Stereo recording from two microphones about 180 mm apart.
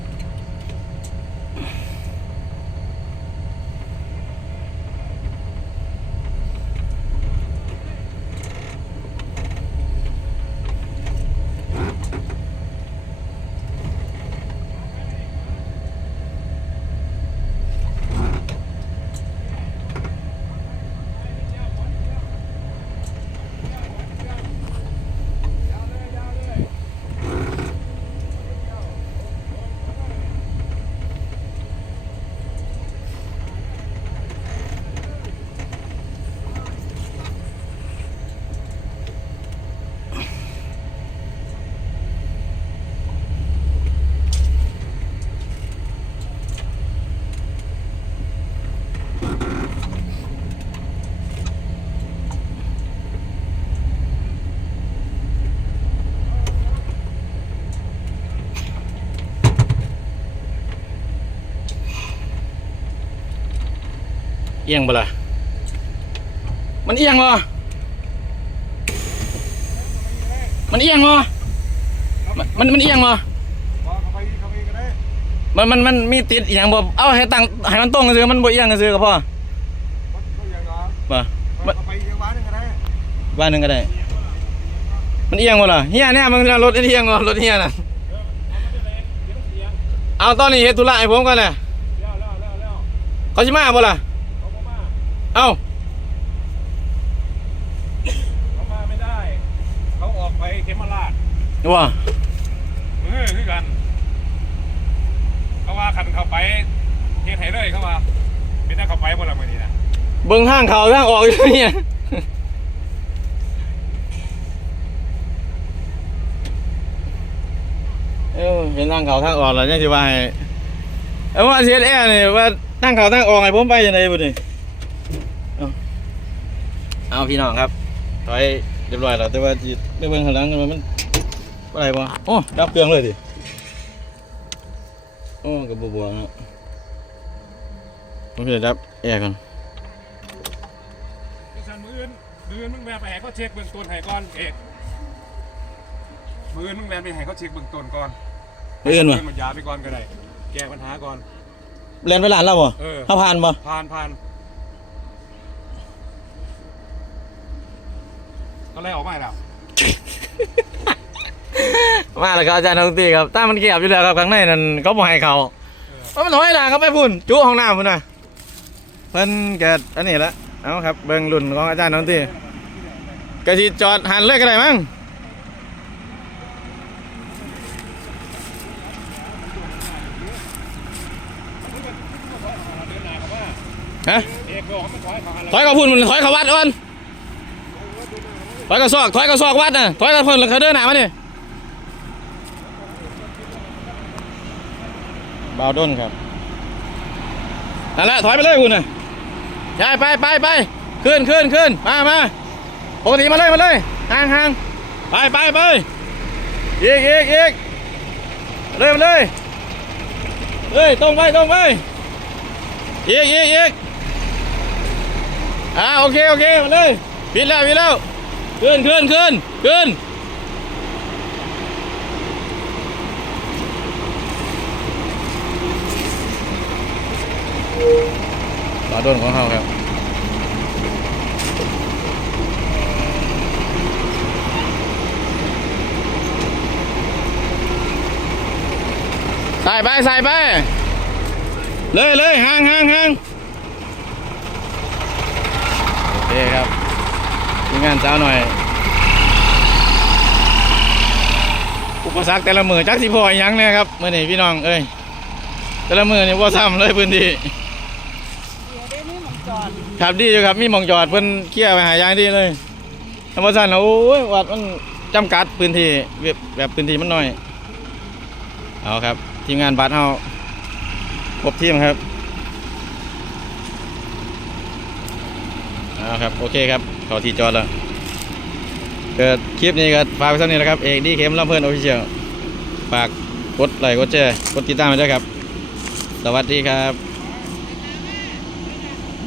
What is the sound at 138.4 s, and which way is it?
A man's voice, 30° left (ahead or behind).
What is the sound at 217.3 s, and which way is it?
Speech, 30° left (ahead or behind).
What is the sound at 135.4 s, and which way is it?
Speech, 55° left (ahead or behind).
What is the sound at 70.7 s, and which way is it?
Speech, 30° left (ahead or behind).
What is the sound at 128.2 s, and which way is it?
Speech, 5° left (ahead or behind).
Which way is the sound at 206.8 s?
15° left (ahead or behind).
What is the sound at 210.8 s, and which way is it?
Speech, 35° left (ahead or behind).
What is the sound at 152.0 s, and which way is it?
A man's voice, 35° left (ahead or behind).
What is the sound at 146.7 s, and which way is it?
A man's voice, 75° left (ahead or behind).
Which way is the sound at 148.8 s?
50° left (ahead or behind).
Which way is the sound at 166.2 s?
20° left (ahead or behind).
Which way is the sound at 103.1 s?
5° left (ahead or behind).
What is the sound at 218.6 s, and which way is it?
Speech, 40° left (ahead or behind).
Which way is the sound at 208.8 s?
15° left (ahead or behind).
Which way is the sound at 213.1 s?
30° left (ahead or behind).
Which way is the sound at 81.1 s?
10° left (ahead or behind).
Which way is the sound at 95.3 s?
Centre (ahead or behind).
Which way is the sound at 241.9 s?
45° left (ahead or behind).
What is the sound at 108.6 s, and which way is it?
Speech, 15° left (ahead or behind).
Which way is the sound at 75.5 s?
10° left (ahead or behind).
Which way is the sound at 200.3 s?
25° left (ahead or behind).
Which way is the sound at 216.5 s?
45° left (ahead or behind).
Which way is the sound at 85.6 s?
10° left (ahead or behind).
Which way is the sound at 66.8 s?
20° left (ahead or behind).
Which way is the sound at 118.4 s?
20° right (ahead or behind).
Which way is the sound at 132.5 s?
40° left (ahead or behind).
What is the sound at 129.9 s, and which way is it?
Speech, 35° right (ahead or behind).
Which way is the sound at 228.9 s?
20° left (ahead or behind).